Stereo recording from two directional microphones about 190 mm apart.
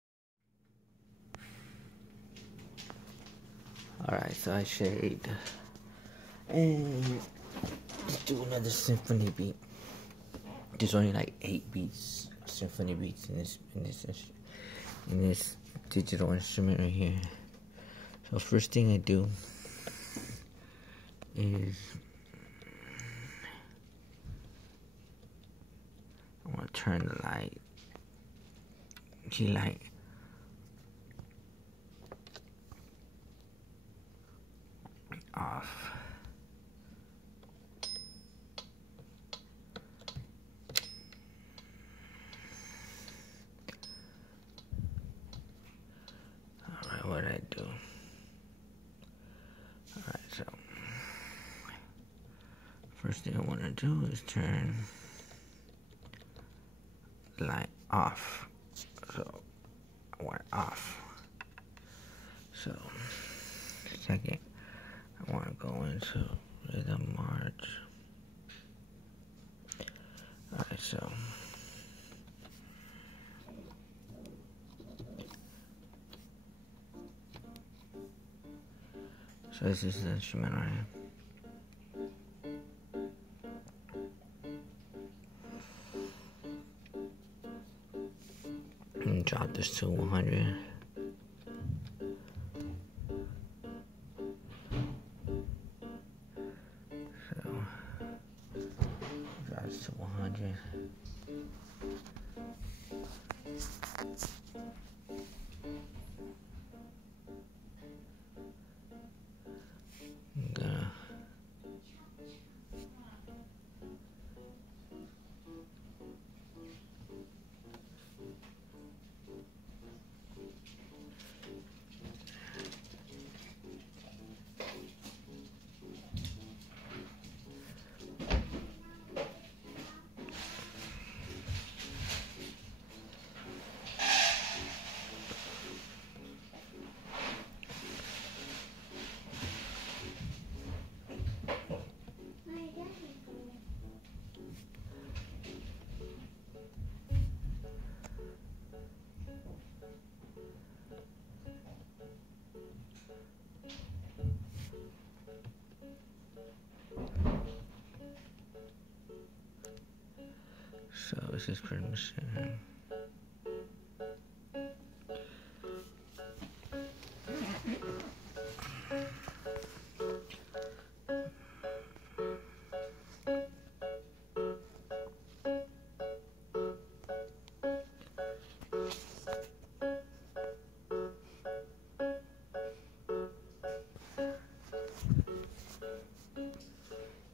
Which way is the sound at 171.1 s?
5° left (ahead or behind).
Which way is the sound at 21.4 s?
5° left (ahead or behind).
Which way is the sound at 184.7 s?
15° left (ahead or behind).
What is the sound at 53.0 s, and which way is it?
Speech, centre (ahead or behind).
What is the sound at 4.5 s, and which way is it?
Speech, 10° right (ahead or behind).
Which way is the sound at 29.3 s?
5° left (ahead or behind).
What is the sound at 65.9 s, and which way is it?
Speech, 25° left (ahead or behind).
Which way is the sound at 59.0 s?
5° left (ahead or behind).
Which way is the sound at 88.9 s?
25° left (ahead or behind).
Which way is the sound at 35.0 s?
5° left (ahead or behind).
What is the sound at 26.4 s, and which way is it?
Speech, 5° left (ahead or behind).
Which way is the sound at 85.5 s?
25° left (ahead or behind).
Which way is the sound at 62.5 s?
20° left (ahead or behind).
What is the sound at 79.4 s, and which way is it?
Speech, 20° left (ahead or behind).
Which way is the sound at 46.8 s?
25° left (ahead or behind).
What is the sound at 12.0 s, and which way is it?
Speech, 25° right (ahead or behind).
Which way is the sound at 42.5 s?
20° left (ahead or behind).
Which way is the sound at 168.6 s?
Centre (ahead or behind).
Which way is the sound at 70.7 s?
30° left (ahead or behind).